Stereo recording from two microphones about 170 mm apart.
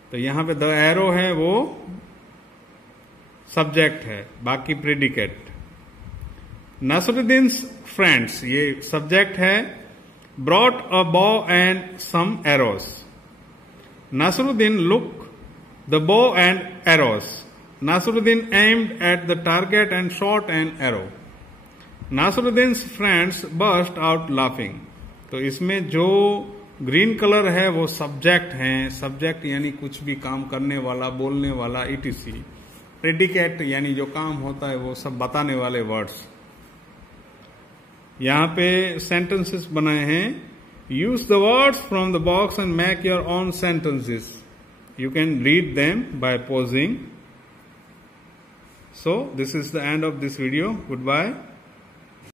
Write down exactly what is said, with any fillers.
तो यहां पे द एरो है वो सब्जेक्ट है, बाकी प्रेडिकेट। नसरुद्दीन्स फ्रेंड्स ये सब्जेक्ट है, ब्रॉट अ बॉ and some arrows. Nasruddin look the बॉ and arrows. Nasruddin aimed at the target and shot an arrow. Nasruddin's friends burst out laughing. तो इसमें जो ग्रीन कलर है वो सब्जेक्ट है, सब्जेक्ट यानी कुछ भी काम करने वाला, बोलने वाला, इटीसी। प्रेडिकेट यानी जो काम होता है वो सब बताने वाले वर्ड्स। यहां पे सेंटेंसेस बनाए हैं, use the words from the box and make your own sentences. You can read them by pausing. So this is the end of this video. Goodbye.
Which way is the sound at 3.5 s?
10° left (ahead or behind).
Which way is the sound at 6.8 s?
10° left (ahead or behind).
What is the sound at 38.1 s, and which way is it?
A man's voice, 10° left (ahead or behind).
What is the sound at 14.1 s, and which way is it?
Mantra, 10° left (ahead or behind).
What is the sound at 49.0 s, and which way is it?
A man's voice, 10° left (ahead or behind).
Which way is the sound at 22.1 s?
10° left (ahead or behind).